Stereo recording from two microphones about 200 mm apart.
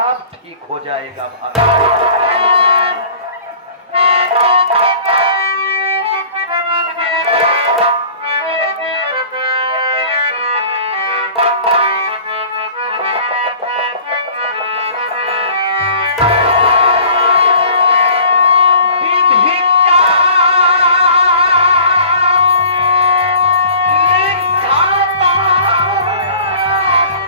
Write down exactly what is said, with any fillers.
सब ठीक हो जाएगा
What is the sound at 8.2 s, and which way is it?
Music, 30° right (ahead or behind).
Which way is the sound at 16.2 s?
30° right (ahead or behind).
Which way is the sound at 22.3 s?
30° right (ahead or behind).